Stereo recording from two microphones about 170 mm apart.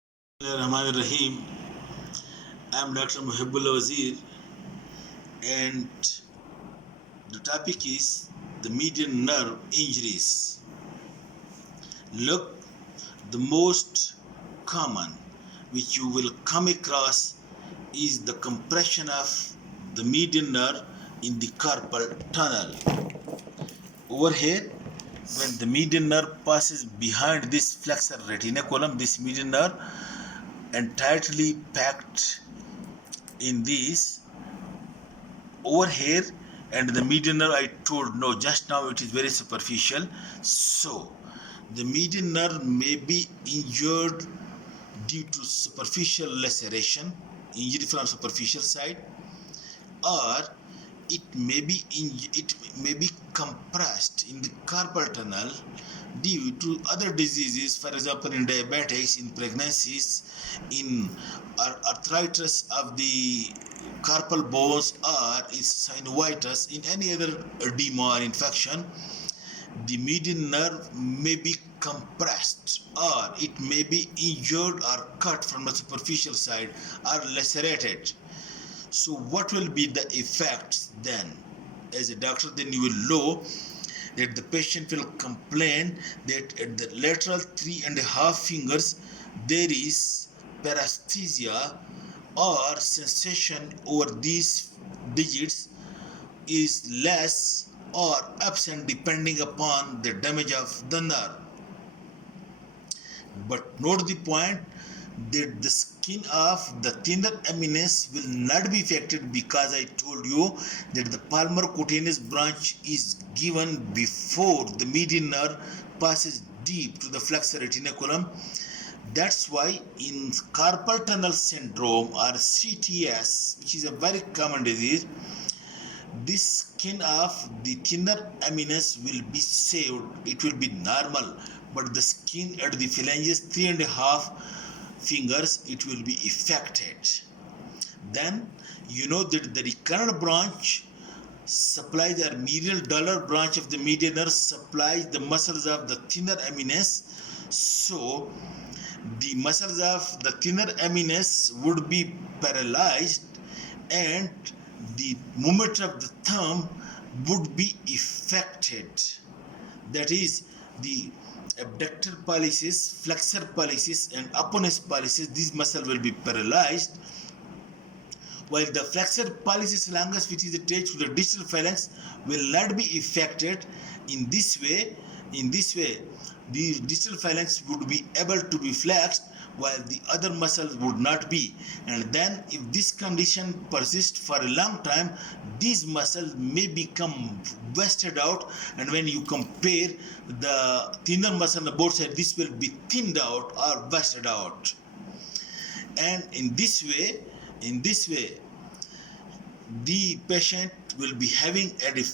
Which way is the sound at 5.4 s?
35° right (ahead or behind).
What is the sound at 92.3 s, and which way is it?
Speech, 5° right (ahead or behind).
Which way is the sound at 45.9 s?
40° right (ahead or behind).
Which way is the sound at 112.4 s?
15° left (ahead or behind).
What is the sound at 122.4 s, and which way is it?
Speech, 15° left (ahead or behind).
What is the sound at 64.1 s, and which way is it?
A man's voice, 40° right (ahead or behind).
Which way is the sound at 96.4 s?
5° right (ahead or behind).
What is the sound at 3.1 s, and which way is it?
A man's voice, 20° left (ahead or behind).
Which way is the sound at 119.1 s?
15° left (ahead or behind).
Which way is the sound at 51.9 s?
5° right (ahead or behind).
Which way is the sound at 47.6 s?
5° right (ahead or behind).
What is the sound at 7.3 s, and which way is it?
A man's voice, 30° right (ahead or behind).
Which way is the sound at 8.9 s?
30° right (ahead or behind).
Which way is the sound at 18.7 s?
30° right (ahead or behind).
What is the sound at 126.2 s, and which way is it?
Speech, 15° left (ahead or behind).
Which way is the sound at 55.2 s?
40° right (ahead or behind).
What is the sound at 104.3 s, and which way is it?
Speech, 45° right (ahead or behind).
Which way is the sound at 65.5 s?
5° right (ahead or behind).